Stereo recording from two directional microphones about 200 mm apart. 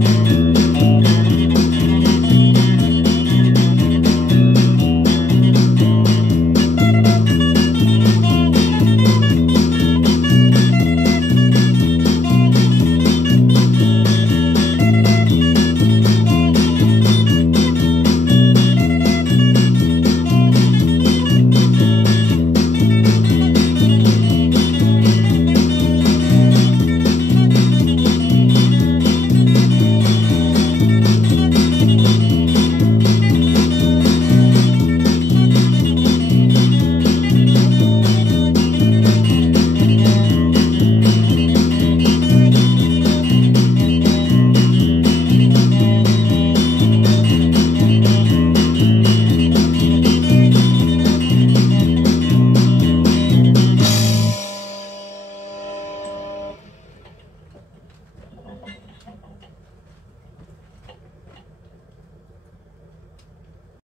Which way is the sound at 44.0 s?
35° left (ahead or behind).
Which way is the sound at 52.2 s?
15° left (ahead or behind).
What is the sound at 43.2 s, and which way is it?
Music, 10° left (ahead or behind).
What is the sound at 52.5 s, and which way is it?
Music, 35° left (ahead or behind).